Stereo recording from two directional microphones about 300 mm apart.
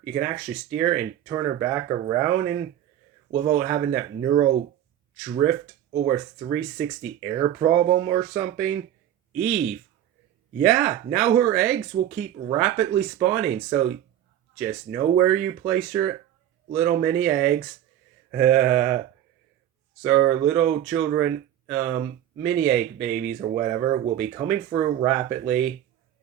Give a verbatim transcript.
you can actually steer and turn her back around and without having that neuro drift over three sixty air problem or something. Eve, yeah, now her eggs will keep rapidly spawning. So just know where you place your little mini eggs. Uh, so our little children, um, mini egg babies or whatever, will be coming through rapidly.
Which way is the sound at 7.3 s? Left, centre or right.
Centre.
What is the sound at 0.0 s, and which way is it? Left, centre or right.
Speech, centre.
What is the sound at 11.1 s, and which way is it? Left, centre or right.
Speech, centre.